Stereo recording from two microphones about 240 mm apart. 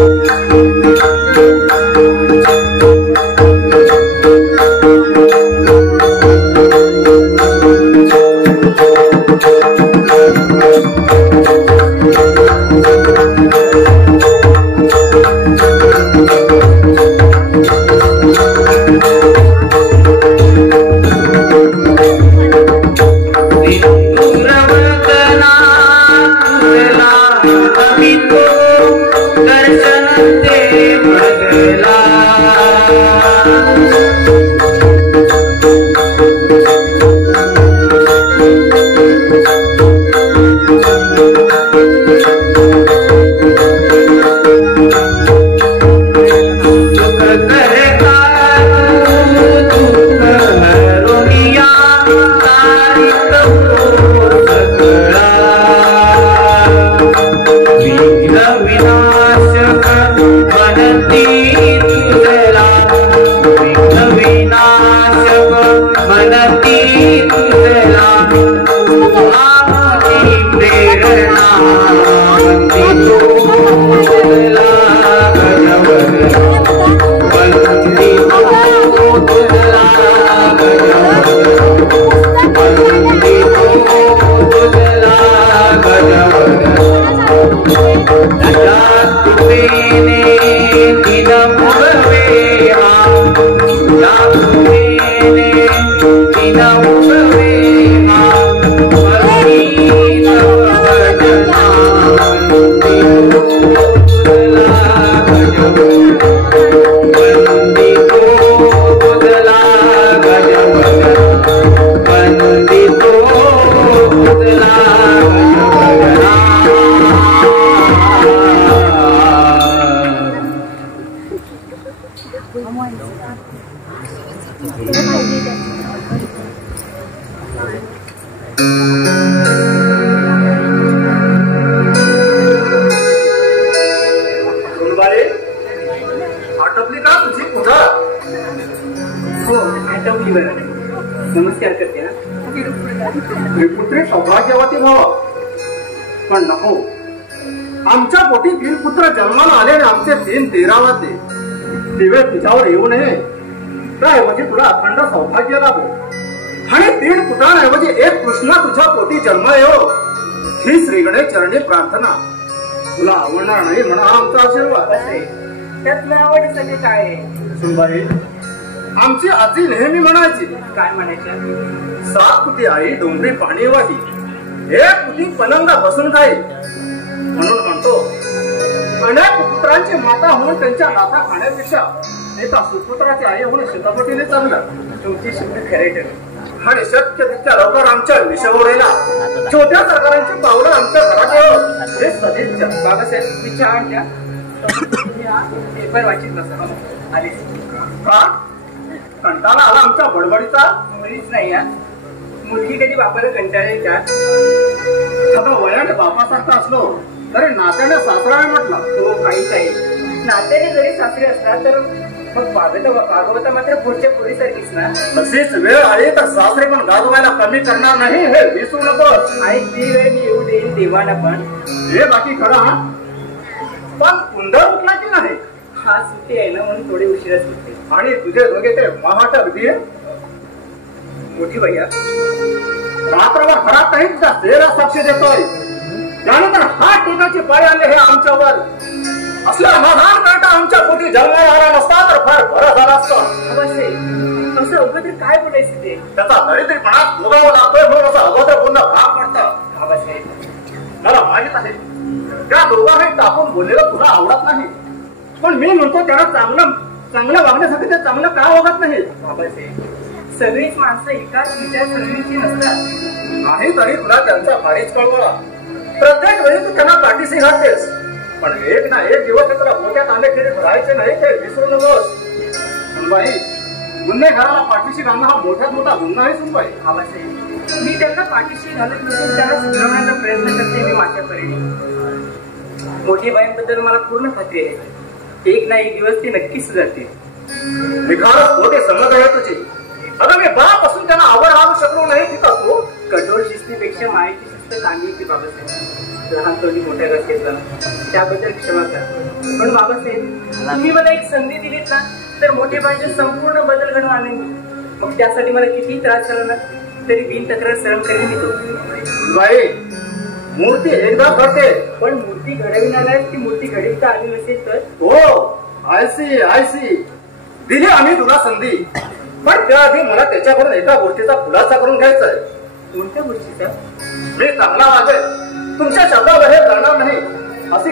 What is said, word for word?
नमस्कार करते ना वीरपुत्रे सौभाग्यवती व्हावं पण नको आमच्या पोटी वीरपुत्र जन्माला आले आणि आमचे दिन तेरावाचे दिवे तुझ्यावर येऊ नये त्याऐवजी तुला अखंड सौभाग्य लाभो आणि तीन पुत्रांऐवजी एक कृष्णा तुझ्या पोटी जन्म येवो ही श्रीगणे चरणी प्रार्थना तुला आवडणार नाही म्हणा आमचा आशीर्वाद असे त्यातलं आवडीसाठी काय सुनबाई आमची आजी नेहमी म्हणायची. काय म्हणायची? सात कुटी आई डोंगरी पाणी वाही, एक कुटी पलंगा बसून खाई. म्हणून म्हणतो अनेक पुत्रांची माता होऊन त्यांच्या नाता खाण्यापेक्षा एका सुपुत्राची आई होऊन शेतापटीने चाललं. तुमची शब्द खरे ठरली आणि शक्य तितक्या लवकर आमच्या विषवोडेला छोट्या सरकारांची पावलं आमच्या घरात येऊ हे सदिच्छा. बाबासाहेब विचार द्या. पेपर वाचित नसता आलीच का? कंटाळा आला आमच्या बडबडीचा? मुलीच नाही या मुलगी कधी बापाला कंटाळे का? आता वयाने बापासारखा असलो तरी नात्याने सासरा म्हटला. तो काही काही नात्याने जरी सासरे असणार तर मग भागवता मात्र पुढच्या पोरीसारखीच ना. तशीच वेळ आली तर सासरे पण गाजवायला कमी करणार नाही हे विसरू नकोस. आणि ती वेळ मी येऊ देईन देवाला पण. हे बाकी खरं हा, पण उंदर उठला की नाही? हा सुट्टी आहे ना म्हणून थोडी उशिरा सुटते. आणि तुझे दोघे ते महाट अगदी मोठी भैया रात्रभर घरात नाही तुझा चेहरा साक्ष देतोय. त्यानंतर हा टीकाची पाळी आले हे आमच्यावर. असला महान काटा आमच्या पोटी जन्माला आला नसता तर फार बरं झाला असतो. असं अगोदर काय बोलायचं ते? त्याचा दरिद्रीपणात भोगावं लागतोय म्हणून असं अगोदर पुन्हा भाग पडतं. मला माहित आहे त्या दोघांनी टाकून बोललेलं तुला आवडत नाही, पण मी म्हणतो त्याला चांगलं चांगलं वागण्यासाठी ते चांगलं का वागत नाही? सगळीच माणसं एकाच विचारसरणीची नसतात. नाही तरी तुला त्यांचा भारीच कळवळा. प्रत्येक वेळी तू त्यांना पाठीशी घालतेस, पण एक ना एक दिवस तुला मोठ्या तांब्याखेरीत राहायचे नाही ते विसरू नकोस. सुनबाई, गुन्हेगाराला पाठीशी घालणं हा मोठ्यात मोठा गुन्हा आहे. सुनबाई, मी त्यांना पाठीशी घालत नसून त्याला सुधारण्याचा प्रयत्न करते मी माझ्या परीने. मोठी बाईंबद्दल मला पूर्ण खात्री आहे. एक ना एक दिवस ती नक्कीच सुधारते. निखारच मोठे समज आहे तुझी. अगं मी बाप असून त्यांना आवड आणू शकलो नाही तिथं तू कठोर शिस्तीपेक्षा मायेची शिस्त चांगली की बाबासाहेब. लहानपणी मोठ्या घरात घेतला त्याबद्दल क्षमा करा. पण बाबासाहेब तुम्ही मला एक संधी दिलीत ना तर मोठे बाईचे संपूर्ण बदल घडवून आणेन. मग त्यासाठी मला किती त्रास झाला ना तरी बिन तक्रार सहन करीन मी. तो बाई मूर्ती एकदा घडते, पण मूर्ती घडविणाऱ्या ती मूर्ती घडविता आली नसेल तर? हो आय सी आय सी दिली आम्ही तुला संधी, पण त्याआधी मला त्याच्याकडून एका गोष्टीचा खुलासा करून घ्यायचा आहे. कोणत्या गोष्टीचा? मी चांगला वाटेल तुमच्या शब्दावर हे करणार नाही अशी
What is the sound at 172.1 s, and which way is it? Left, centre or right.
A man's voice, left.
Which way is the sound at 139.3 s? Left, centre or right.
Left.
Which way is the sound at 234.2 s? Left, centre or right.
Left.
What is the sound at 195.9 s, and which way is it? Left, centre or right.
Speech, left.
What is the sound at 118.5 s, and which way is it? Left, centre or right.
Music, left.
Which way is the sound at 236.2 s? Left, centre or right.
Left.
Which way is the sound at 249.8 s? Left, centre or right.
Left.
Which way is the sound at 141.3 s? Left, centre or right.
Left.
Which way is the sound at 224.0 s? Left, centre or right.
Left.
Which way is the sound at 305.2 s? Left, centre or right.
Left.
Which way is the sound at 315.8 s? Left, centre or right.
Left.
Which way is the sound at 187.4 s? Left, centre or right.
Left.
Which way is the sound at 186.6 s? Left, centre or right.
Left.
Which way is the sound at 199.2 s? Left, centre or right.
Left.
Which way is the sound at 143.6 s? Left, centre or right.
Left.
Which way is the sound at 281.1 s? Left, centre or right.
Left.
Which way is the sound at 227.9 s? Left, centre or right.
Left.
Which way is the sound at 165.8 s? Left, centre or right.
Left.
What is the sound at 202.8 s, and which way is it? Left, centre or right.
Speech, left.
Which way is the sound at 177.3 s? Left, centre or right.
Left.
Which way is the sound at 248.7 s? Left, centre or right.
Left.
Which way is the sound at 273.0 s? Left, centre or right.
Left.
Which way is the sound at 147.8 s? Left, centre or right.
Left.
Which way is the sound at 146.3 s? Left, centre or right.
Left.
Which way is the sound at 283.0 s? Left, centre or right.
Left.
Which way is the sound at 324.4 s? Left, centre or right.
Left.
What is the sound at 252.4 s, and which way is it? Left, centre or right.
A man's voice, left.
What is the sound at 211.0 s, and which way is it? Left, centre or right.
Speech, left.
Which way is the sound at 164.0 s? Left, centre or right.
Left.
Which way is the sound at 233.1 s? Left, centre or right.
Left.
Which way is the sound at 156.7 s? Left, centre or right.
Left.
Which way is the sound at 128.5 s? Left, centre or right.
Left.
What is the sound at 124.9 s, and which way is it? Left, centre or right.
Music, left.